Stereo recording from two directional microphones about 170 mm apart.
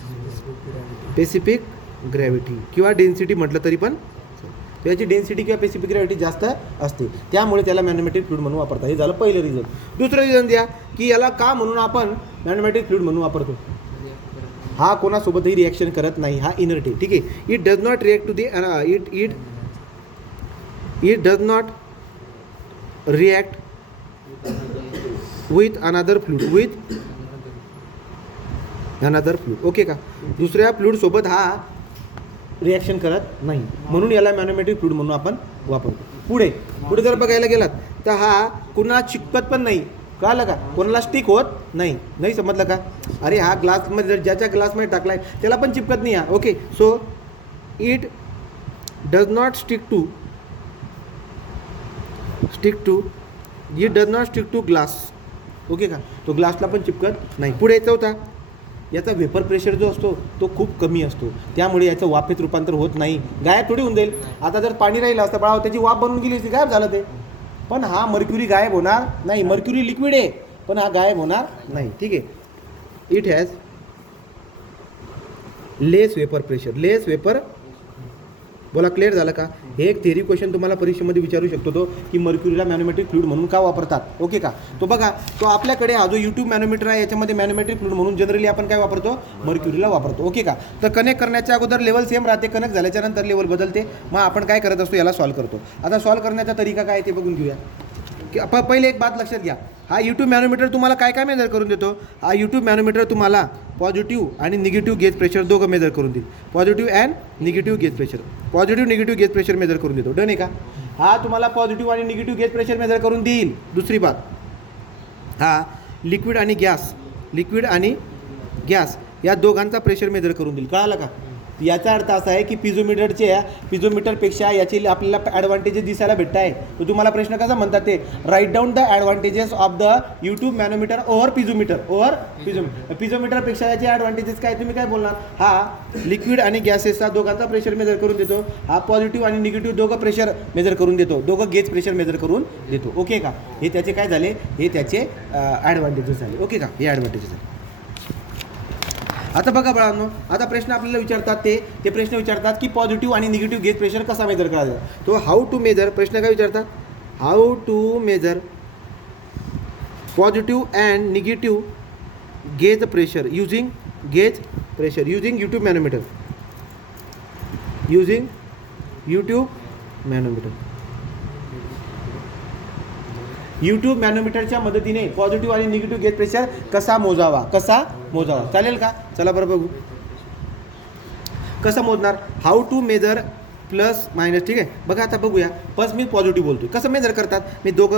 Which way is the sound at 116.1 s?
65° right (ahead or behind).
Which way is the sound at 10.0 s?
70° right (ahead or behind).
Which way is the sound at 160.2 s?
85° right.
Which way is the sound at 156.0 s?
80° right.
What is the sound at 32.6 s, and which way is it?
A man's voice, 35° right (ahead or behind).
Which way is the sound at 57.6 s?
75° right (ahead or behind).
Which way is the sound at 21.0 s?
75° right (ahead or behind).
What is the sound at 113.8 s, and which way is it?
A man's voice, 70° right (ahead or behind).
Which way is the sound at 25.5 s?
75° right (ahead or behind).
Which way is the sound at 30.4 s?
90° right.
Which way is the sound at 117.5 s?
70° right (ahead or behind).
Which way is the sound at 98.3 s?
70° right (ahead or behind).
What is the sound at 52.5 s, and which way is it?
Speech, 80° right.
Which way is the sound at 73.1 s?
70° right (ahead or behind).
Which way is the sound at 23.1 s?
70° right (ahead or behind).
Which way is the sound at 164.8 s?
90° right.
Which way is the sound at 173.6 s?
50° right (ahead or behind).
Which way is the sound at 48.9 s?
90° right.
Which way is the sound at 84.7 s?
45° right (ahead or behind).